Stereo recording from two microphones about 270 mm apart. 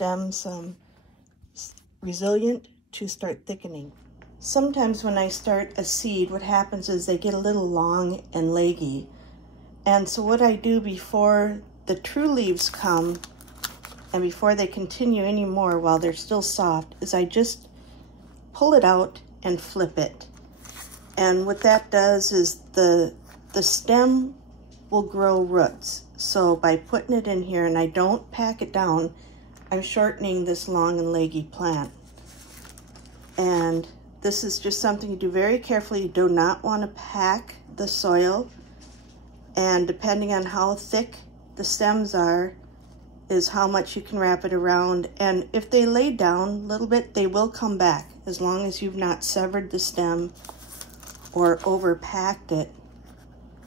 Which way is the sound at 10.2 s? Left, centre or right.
Right.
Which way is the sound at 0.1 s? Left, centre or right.
Centre.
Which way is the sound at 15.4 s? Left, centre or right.
Right.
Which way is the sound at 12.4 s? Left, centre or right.
Right.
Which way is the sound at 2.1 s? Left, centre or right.
Left.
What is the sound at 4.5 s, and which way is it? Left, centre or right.
A woman's voice, right.